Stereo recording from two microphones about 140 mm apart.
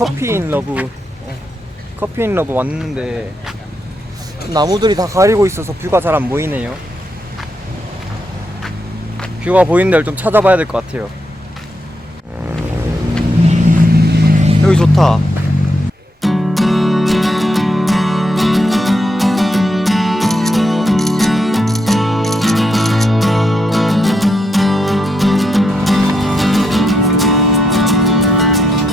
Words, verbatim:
커피인러브 커피인러브 왔는데 나무들이 다 가리고 있어서 뷰가 잘 안 보이네요. 뷰가 보이는 데를 좀 찾아봐야 될 것 같아요. 여기 좋다.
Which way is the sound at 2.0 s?
15° right (ahead or behind).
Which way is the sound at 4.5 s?
30° right (ahead or behind).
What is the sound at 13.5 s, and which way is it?
Vehicle, 80° right.